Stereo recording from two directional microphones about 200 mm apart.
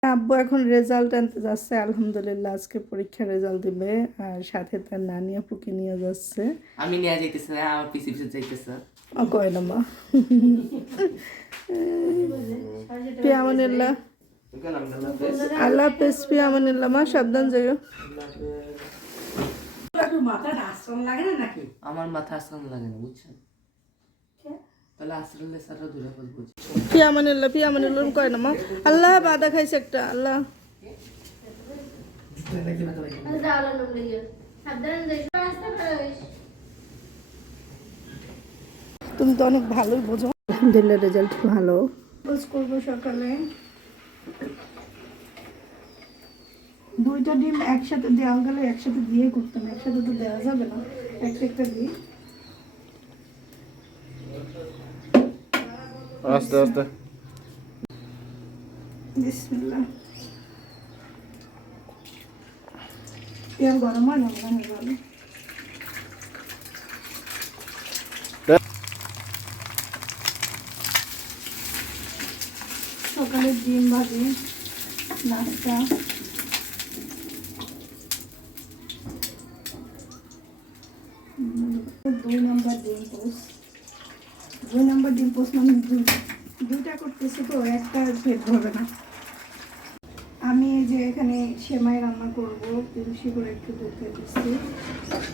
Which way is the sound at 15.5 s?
10° left (ahead or behind).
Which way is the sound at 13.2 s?
20° left (ahead or behind).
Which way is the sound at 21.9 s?
Centre (ahead or behind).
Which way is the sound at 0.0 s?
10° left (ahead or behind).